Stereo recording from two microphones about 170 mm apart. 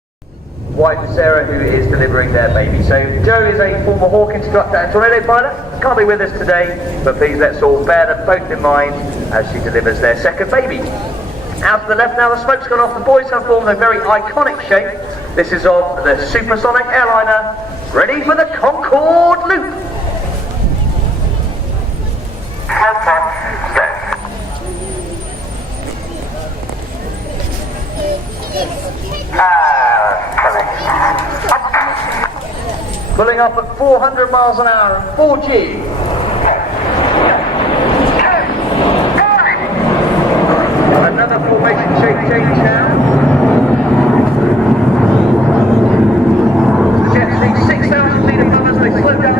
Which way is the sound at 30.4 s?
10° left (ahead or behind).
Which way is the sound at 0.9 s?
20° left (ahead or behind).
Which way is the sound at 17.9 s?
5° left (ahead or behind).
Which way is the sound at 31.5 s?
15° left (ahead or behind).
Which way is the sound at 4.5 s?
5° left (ahead or behind).